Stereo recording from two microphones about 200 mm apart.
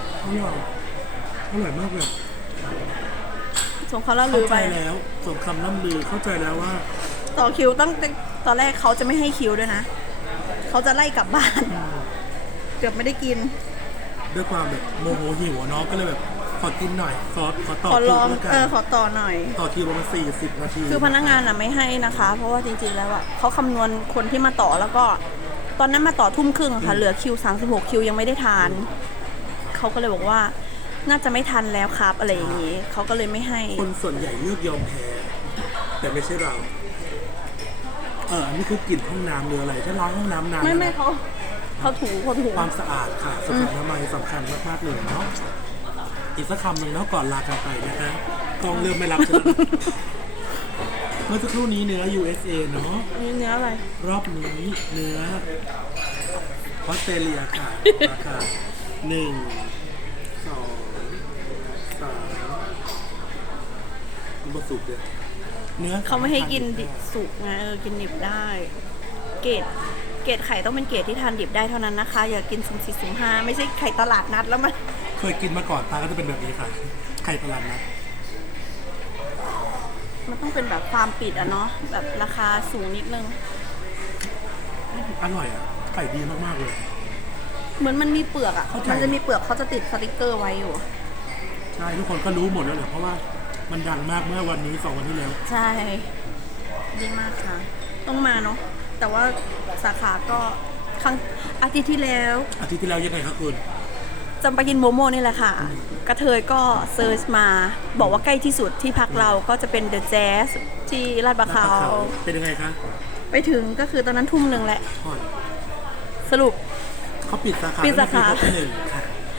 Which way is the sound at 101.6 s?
45° left (ahead or behind).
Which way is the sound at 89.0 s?
15° left (ahead or behind).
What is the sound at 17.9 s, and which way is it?
A woman's voice, 40° left (ahead or behind).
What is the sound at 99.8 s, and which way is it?
Speech, 35° left (ahead or behind).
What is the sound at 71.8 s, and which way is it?
A woman's voice, 35° left (ahead or behind).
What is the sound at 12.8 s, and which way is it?
A woman's voice, 45° left (ahead or behind).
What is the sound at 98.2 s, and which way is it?
Speech, 35° left (ahead or behind).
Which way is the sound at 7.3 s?
35° left (ahead or behind).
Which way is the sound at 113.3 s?
50° left (ahead or behind).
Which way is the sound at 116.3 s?
35° left (ahead or behind).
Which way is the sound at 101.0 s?
25° left (ahead or behind).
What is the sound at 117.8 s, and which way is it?
Speech, 35° left (ahead or behind).